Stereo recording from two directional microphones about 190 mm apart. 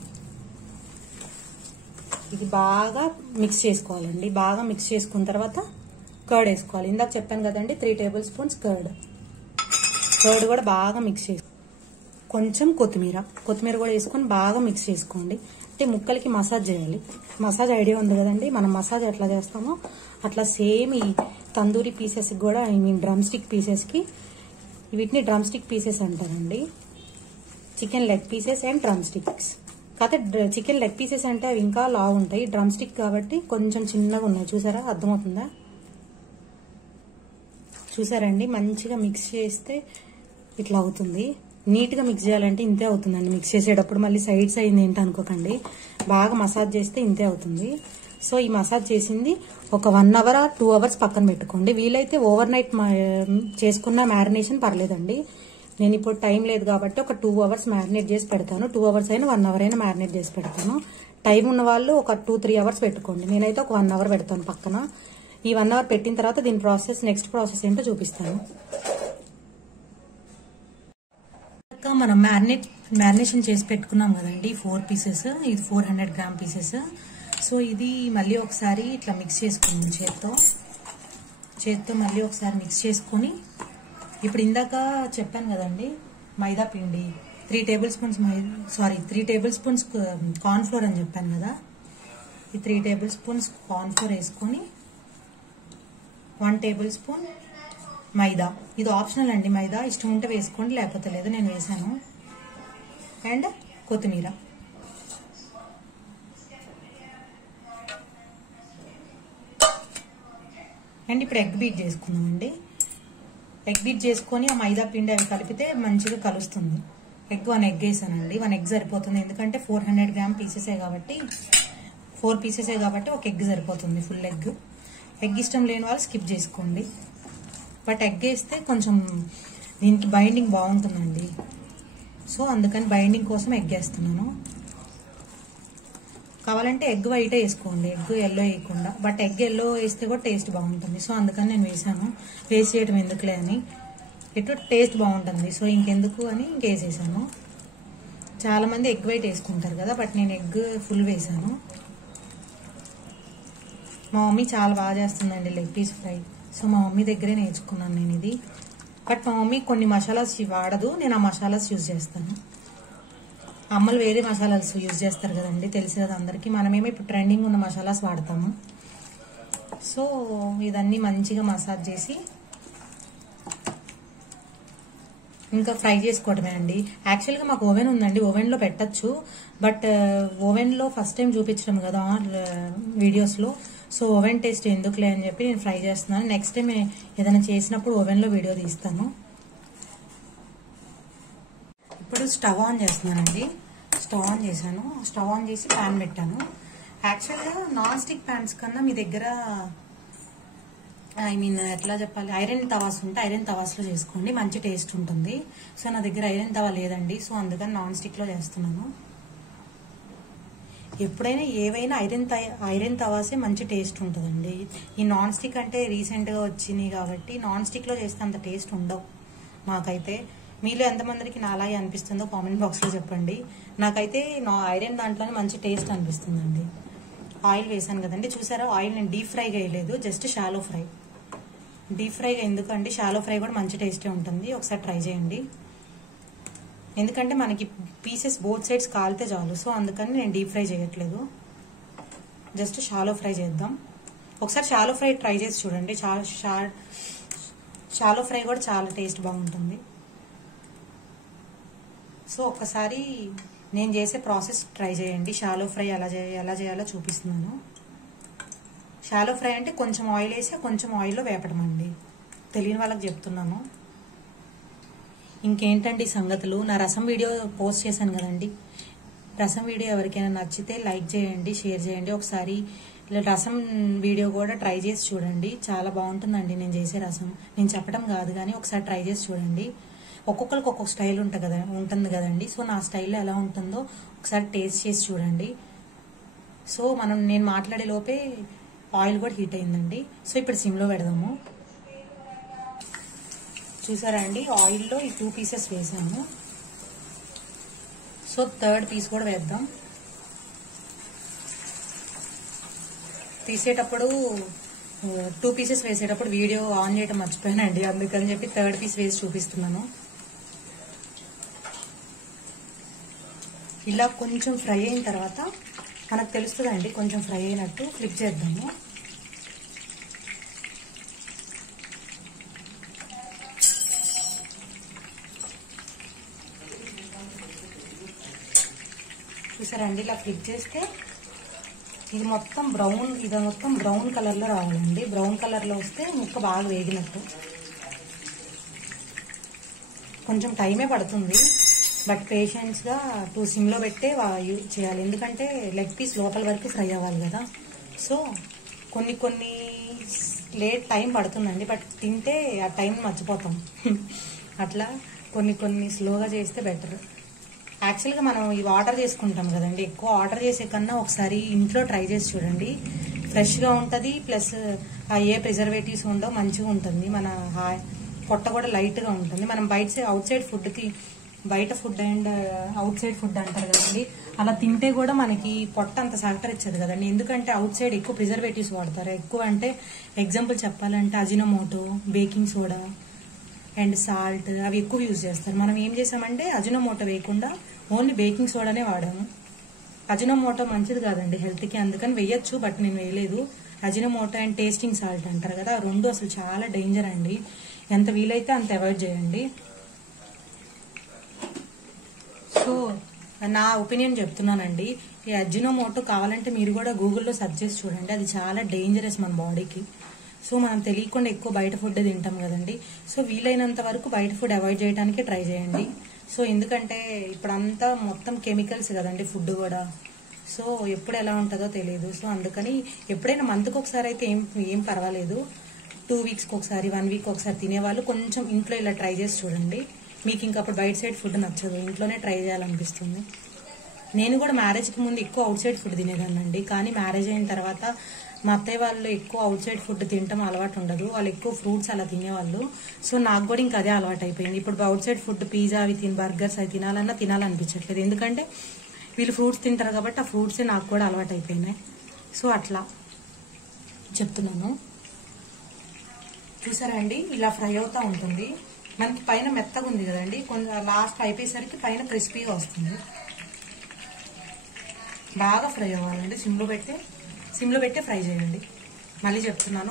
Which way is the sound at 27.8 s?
30° right (ahead or behind).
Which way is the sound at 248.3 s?
40° left (ahead or behind).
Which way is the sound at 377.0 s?
30° left (ahead or behind).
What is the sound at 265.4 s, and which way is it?
A woman's voice, 30° left (ahead or behind).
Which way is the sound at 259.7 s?
40° left (ahead or behind).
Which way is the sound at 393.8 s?
35° left (ahead or behind).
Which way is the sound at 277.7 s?
30° left (ahead or behind).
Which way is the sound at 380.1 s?
35° left (ahead or behind).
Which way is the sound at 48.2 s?
30° right (ahead or behind).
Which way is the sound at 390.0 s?
35° left (ahead or behind).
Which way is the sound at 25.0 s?
30° right (ahead or behind).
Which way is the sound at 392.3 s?
40° left (ahead or behind).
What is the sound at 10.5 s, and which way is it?
Speech, 35° right (ahead or behind).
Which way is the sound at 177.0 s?
40° left (ahead or behind).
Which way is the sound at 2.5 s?
30° right (ahead or behind).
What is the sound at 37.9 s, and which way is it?
Speech, 35° right (ahead or behind).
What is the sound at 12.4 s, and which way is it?
A woman's voice, 35° right (ahead or behind).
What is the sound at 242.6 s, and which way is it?
A woman's voice, 45° left (ahead or behind).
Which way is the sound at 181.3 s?
35° left (ahead or behind).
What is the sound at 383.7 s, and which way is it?
A woman's voice, 40° left (ahead or behind).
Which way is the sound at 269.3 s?
30° left (ahead or behind).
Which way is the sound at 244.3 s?
40° left (ahead or behind).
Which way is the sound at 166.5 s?
45° left (ahead or behind).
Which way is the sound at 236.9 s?
45° left (ahead or behind).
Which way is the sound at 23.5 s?
30° right (ahead or behind).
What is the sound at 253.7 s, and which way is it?
A woman's voice, 40° left (ahead or behind).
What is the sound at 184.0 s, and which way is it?
A woman's voice, 35° left (ahead or behind).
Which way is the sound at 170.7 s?
40° left (ahead or behind).